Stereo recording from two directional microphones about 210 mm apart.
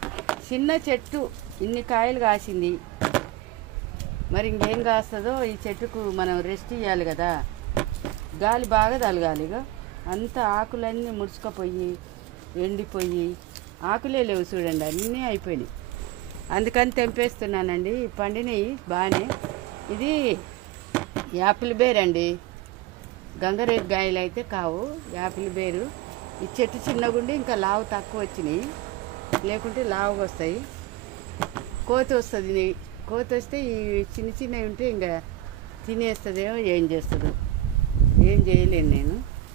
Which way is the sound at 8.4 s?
20° right (ahead or behind).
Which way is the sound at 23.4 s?
20° right (ahead or behind).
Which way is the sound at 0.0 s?
5° left (ahead or behind).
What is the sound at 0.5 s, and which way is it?
Speech, 20° right (ahead or behind).